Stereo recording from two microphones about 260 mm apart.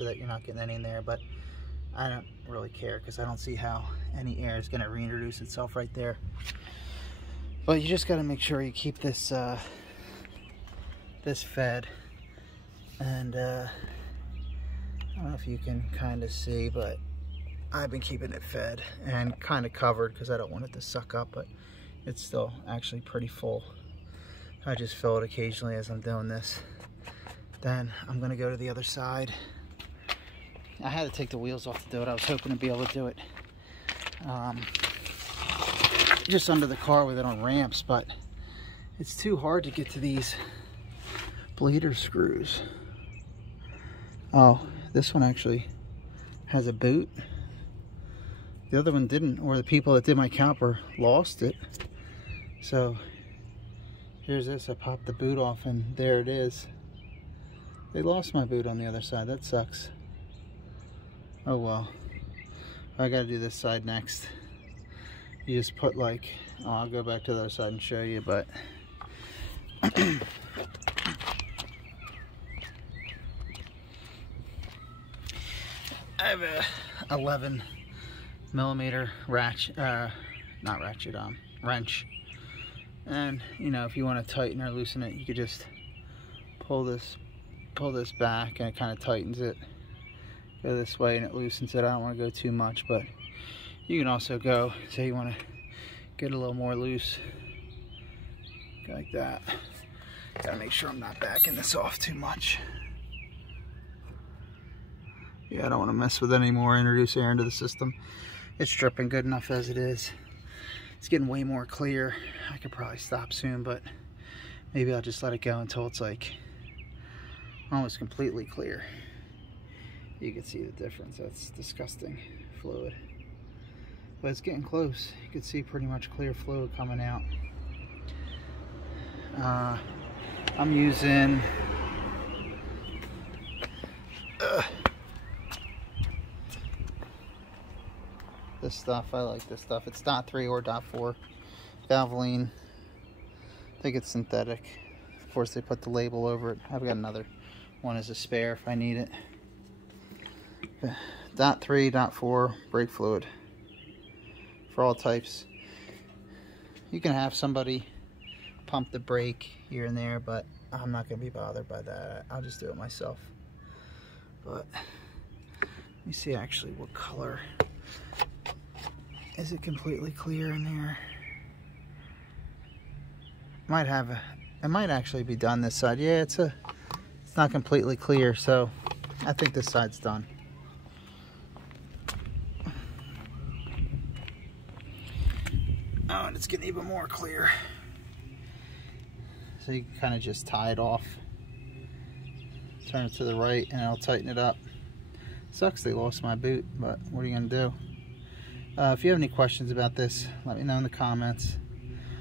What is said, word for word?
so that you're not getting any in there, but I don't really care because I don't see how any air is going to reintroduce itself right there. But you just got to make sure you keep this uh, this fed. And uh, I don't know if you can kind of see, but I've been keeping it fed and kind of covered because I don't want it to suck up, but it's still actually pretty full. I just fill it occasionally as I'm doing this. Then I'm going to go to the other side. I had to take the wheels off to do it. I was hoping to be able to do it um, just under the car with it on ramps, but it's too hard to get to these bleeder screws. Oh, this one actually has a boot. The other one didn't, or the people that did my caliper lost it. So here's this. I popped the boot off and there it is. They lost my boot on the other side. That sucks. Oh well. I gotta do this side next. You just put like, oh, I'll go back to the other side and show you, but I have a eleven millimeter ratchet, uh, not ratchet, um, wrench. And you know, if you want to tighten or loosen it, you could just pull this, pull this back, and it kind of tightens it. Go this way and it loosens it. I don't want to go too much, but you can also go, say you want to get a little more loose, go like that. Gotta make sure I'm not backing this off too much. Yeah, I don't want to mess with it anymore, introduce air into the system. It's dripping good enough as it is. It's getting way more clear. I could probably stop soon, but maybe I'll just let it go until it's like almost completely clear. You can see the difference. That's disgusting fluid. But it's getting close. You can see pretty much clear fluid coming out. Uh, I'm using uh, this stuff. I like this stuff. It's dot three or dot four Valvoline. I think it's synthetic. Of course, they put the label over it. I've got another one as a spare if I need it. dot three, dot four brake fluid for all types. You can have somebody pump the brake here and there, but I'm not going to be bothered by that. I'll just do it myself. But let me see actually what color. Is it completely clear in there? Might have a, it might actually be done this side. Yeah, it's a, it's not completely clear, so I think this side's done. Oh, and it's getting even more clear. So you can kind of just tie it off. Turn it to the right and I'll tighten it up. Sucks they lost my boot, but what are you gonna do? Uh, if you have any questions about this, let me know in the comments.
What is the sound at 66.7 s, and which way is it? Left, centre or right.
Speech, left.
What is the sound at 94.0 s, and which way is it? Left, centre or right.
Speech, left.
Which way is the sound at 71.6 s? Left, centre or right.
Centre.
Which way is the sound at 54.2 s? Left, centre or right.
Centre.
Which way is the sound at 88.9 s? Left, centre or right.
Centre.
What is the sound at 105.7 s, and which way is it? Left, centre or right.
Speech, left.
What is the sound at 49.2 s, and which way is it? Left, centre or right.
Speech, left.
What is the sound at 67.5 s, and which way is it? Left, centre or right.
Speech, left.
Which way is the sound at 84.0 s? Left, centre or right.
Left.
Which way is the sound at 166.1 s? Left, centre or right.
Centre.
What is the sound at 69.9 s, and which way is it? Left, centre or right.
Speech, centre.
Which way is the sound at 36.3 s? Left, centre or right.
Right.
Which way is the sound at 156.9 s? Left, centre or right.
Centre.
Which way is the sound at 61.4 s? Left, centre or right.
Centre.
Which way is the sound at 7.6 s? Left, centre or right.
Centre.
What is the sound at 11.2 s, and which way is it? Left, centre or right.
Speech, centre.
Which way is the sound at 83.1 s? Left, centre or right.
Centre.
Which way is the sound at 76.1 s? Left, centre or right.
Centre.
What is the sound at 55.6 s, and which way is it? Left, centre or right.
Speech, left.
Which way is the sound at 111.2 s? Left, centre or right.
Centre.